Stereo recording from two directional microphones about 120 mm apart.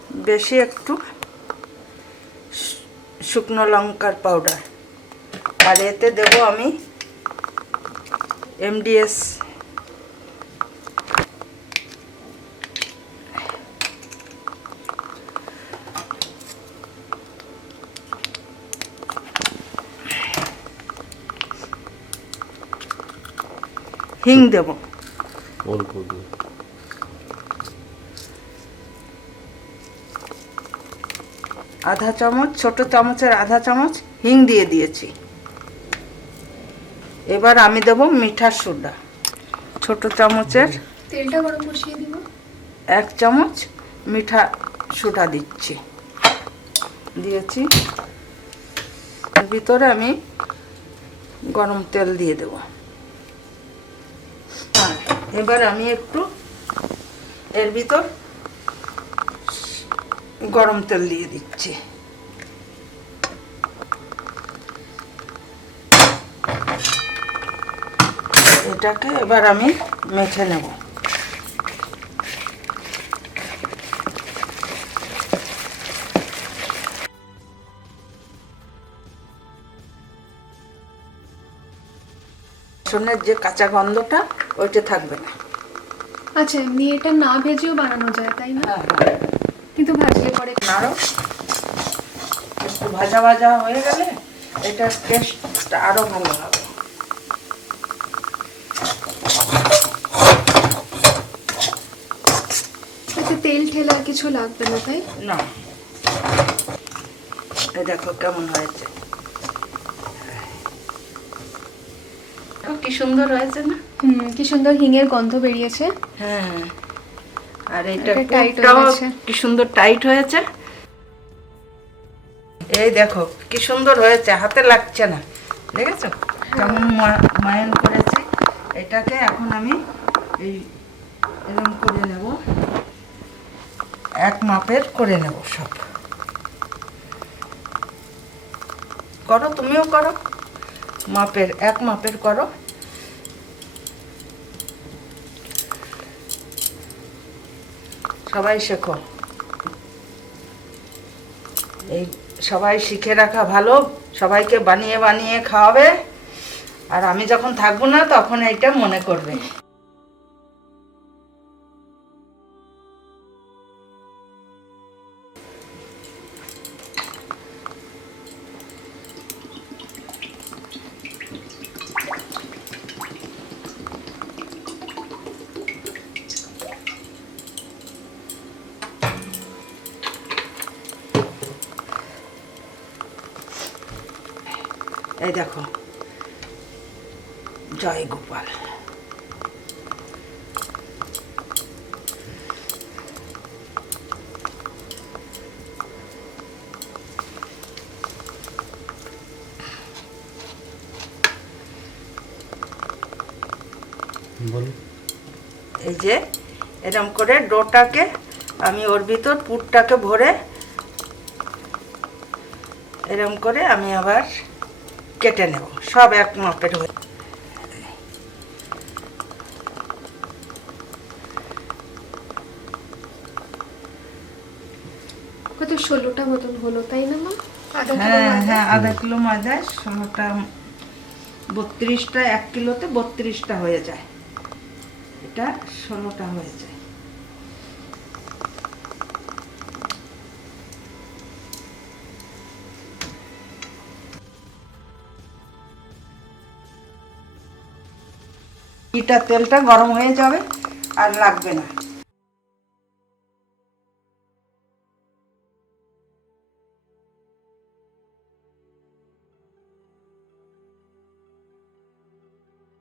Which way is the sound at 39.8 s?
15° left (ahead or behind).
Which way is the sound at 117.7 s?
15° left (ahead or behind).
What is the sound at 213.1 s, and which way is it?
Speech, 10° left (ahead or behind).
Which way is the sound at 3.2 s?
25° left (ahead or behind).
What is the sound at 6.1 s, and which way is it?
Speech, 10° left (ahead or behind).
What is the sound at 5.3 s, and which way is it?
Cutlery, 5° left (ahead or behind).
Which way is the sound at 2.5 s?
25° left (ahead or behind).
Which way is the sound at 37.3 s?
30° left (ahead or behind).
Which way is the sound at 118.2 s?
30° left (ahead or behind).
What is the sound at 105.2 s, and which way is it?
Speech, 10° left (ahead or behind).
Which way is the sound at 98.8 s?
5° left (ahead or behind).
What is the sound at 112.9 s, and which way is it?
A woman's voice, centre (ahead or behind).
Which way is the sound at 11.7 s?
Centre (ahead or behind).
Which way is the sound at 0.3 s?
25° left (ahead or behind).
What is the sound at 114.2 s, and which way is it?
Speech, 15° left (ahead or behind).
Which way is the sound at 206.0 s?
10° left (ahead or behind).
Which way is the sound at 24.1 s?
25° left (ahead or behind).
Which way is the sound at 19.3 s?
5° left (ahead or behind).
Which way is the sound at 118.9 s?
35° left (ahead or behind).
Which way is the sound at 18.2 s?
10° left (ahead or behind).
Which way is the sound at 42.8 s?
25° left (ahead or behind).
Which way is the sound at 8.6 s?
15° left (ahead or behind).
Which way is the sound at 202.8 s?
40° left (ahead or behind).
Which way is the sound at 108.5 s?
Centre (ahead or behind).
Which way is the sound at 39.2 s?
15° left (ahead or behind).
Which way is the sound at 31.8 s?
35° left (ahead or behind).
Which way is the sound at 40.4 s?
15° left (ahead or behind).